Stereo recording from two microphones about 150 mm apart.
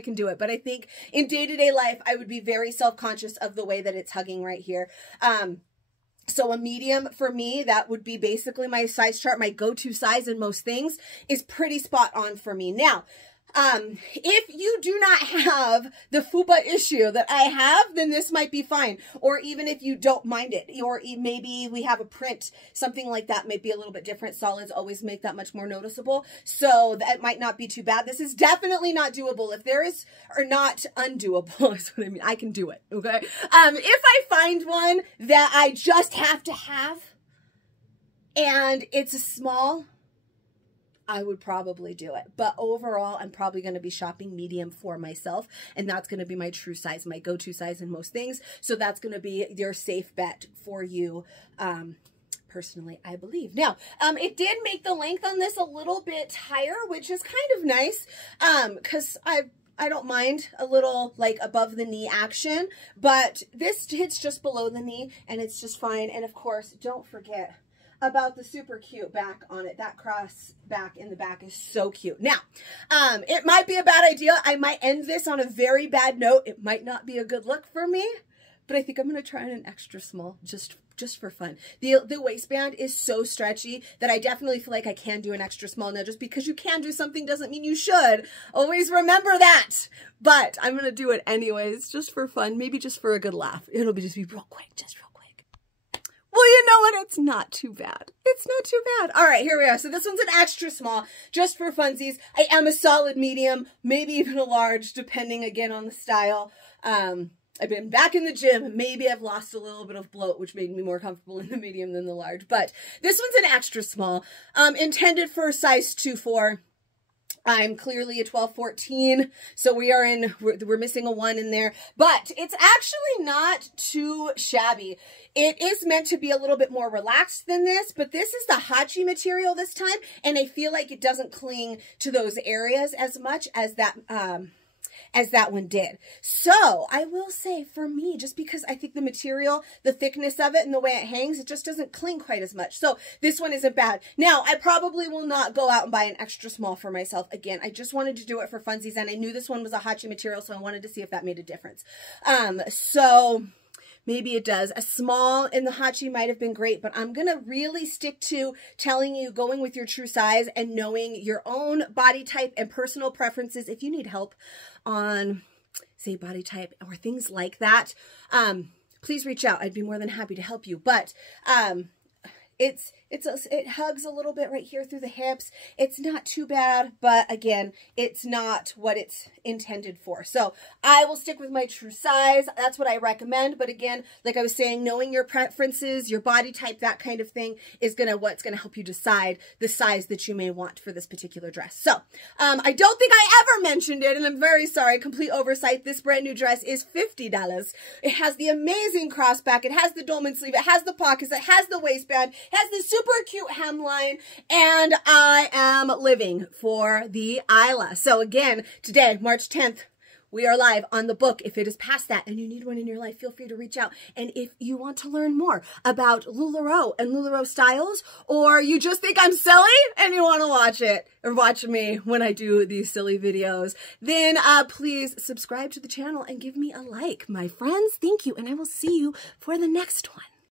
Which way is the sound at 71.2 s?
25° right (ahead or behind).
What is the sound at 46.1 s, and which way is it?
A woman's voice, 30° right (ahead or behind).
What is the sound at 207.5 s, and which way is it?
Speech, 30° right (ahead or behind).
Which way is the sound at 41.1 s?
30° right (ahead or behind).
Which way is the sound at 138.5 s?
25° right (ahead or behind).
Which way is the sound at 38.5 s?
30° right (ahead or behind).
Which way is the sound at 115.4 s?
30° right (ahead or behind).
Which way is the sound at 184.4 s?
30° right (ahead or behind).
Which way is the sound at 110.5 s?
25° right (ahead or behind).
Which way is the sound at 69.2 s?
25° right (ahead or behind).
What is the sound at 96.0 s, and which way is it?
Speech, 30° right (ahead or behind).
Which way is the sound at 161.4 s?
35° right (ahead or behind).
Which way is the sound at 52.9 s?
30° right (ahead or behind).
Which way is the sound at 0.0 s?
30° right (ahead or behind).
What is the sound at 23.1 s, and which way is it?
Speech, 30° right (ahead or behind).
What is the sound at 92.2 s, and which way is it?
Speech, 30° right (ahead or behind).